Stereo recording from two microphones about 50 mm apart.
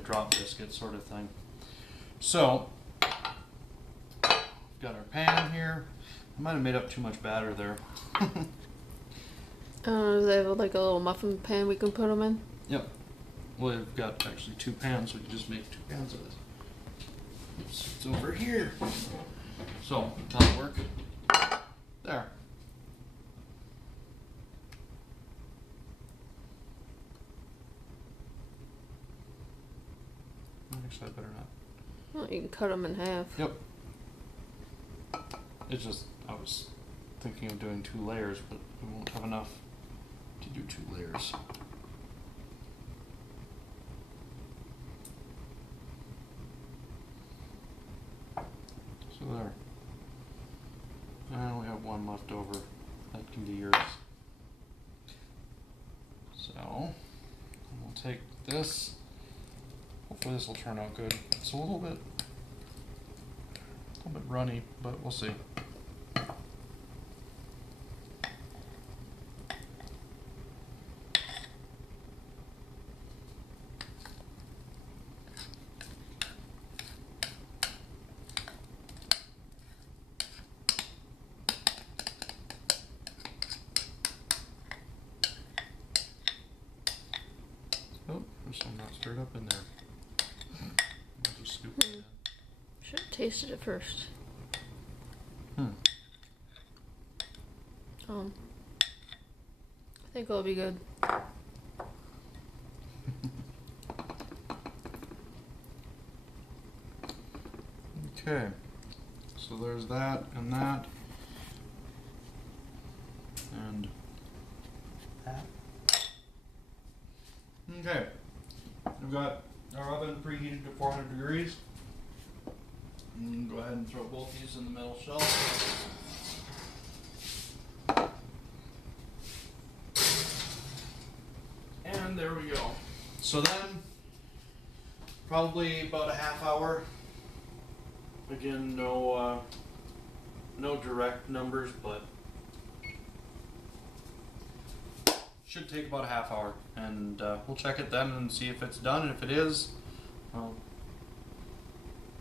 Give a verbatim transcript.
drop biscuit sort of thing. So, we've got our pan here. I might have made up too much batter there. uh, is that like a little muffin pan we can put them in? Yep. Well, we've got actually two pans, so we can just make two pans of this. Oops, it's over here. So, that'll work. There. Actually, I better not. Well, you can cut them in half. Yep. It's just, I was thinking of doing two layers, but we won't have enough to do two layers. So there. And we have one left over. That can be yours. So, we'll take this. Hopefully this will turn out good. It's a little bit, a little bit runny, but we'll see. Oh, there's some not stirred up in there. Hmm. Should have tasted it first. Hmm. Um, I think it'll be good. Okay. So there's that and that. And that. Okay. We've got our oven preheated to four hundred degrees. And go ahead and throw both these in the metal shelf. And there we go. So then, probably about a half hour. Again, no, uh, no direct numbers, but should take about a half hour, and uh, we'll check it then and see if it's done. And if it is, well,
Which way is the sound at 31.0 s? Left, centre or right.
Centre.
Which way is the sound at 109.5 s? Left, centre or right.
Centre.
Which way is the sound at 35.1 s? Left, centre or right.
Centre.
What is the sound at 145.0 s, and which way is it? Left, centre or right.
Speech, centre.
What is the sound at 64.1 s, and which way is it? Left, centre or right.
Speech, centre.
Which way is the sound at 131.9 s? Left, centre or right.
Centre.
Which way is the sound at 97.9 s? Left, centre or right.
Right.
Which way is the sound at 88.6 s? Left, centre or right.
Centre.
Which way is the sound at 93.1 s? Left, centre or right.
Right.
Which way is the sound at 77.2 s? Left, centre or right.
Centre.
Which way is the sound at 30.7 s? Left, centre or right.
Centre.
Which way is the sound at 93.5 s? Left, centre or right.
Centre.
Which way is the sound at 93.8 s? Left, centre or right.
Right.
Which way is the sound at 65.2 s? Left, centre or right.
Centre.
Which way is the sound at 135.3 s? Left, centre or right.
Centre.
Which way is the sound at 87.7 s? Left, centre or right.
Centre.